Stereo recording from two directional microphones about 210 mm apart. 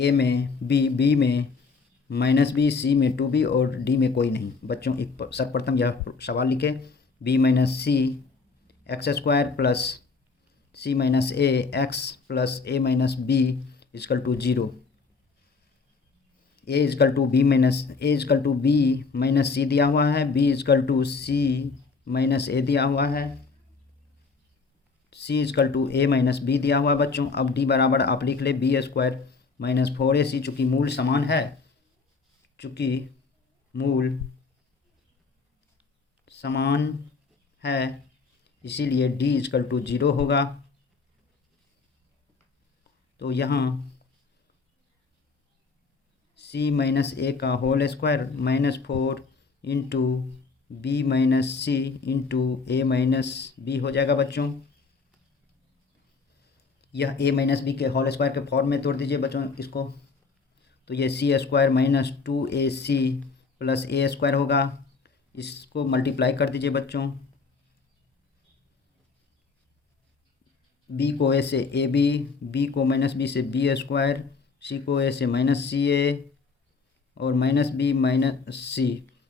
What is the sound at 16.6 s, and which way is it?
Speech, 50° left (ahead or behind).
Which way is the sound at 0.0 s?
55° left (ahead or behind).